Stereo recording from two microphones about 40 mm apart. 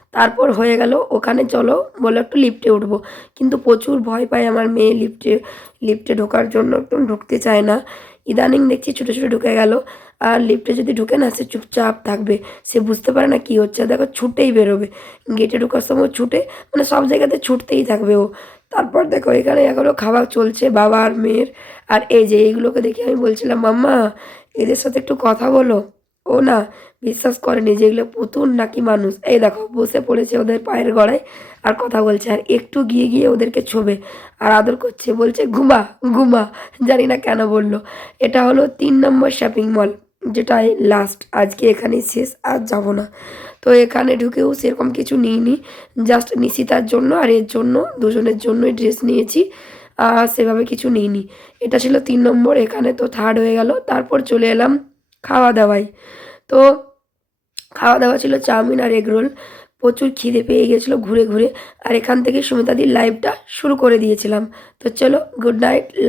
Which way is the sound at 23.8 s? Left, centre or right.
Left.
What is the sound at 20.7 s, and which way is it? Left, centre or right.
Speech, left.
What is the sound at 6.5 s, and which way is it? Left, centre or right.
Speech, left.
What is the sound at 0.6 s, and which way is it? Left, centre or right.
Speech, left.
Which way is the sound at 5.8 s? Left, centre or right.
Left.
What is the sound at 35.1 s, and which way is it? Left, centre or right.
Speech, left.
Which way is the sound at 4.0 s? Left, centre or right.
Left.